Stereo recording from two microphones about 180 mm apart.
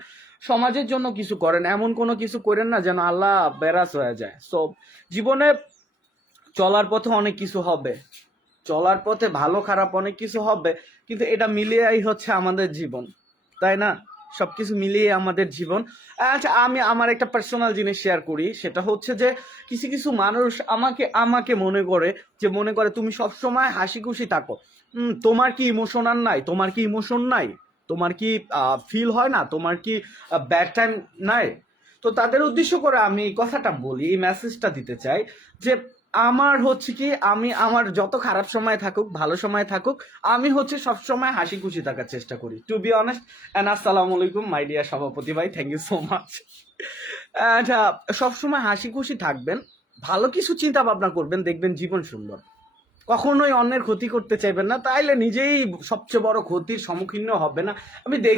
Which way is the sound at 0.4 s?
10° right (ahead or behind).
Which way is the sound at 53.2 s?
15° right (ahead or behind).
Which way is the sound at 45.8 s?
20° right (ahead or behind).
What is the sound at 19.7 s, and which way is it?
Speech, 10° right (ahead or behind).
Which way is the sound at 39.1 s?
10° right (ahead or behind).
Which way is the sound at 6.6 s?
15° right (ahead or behind).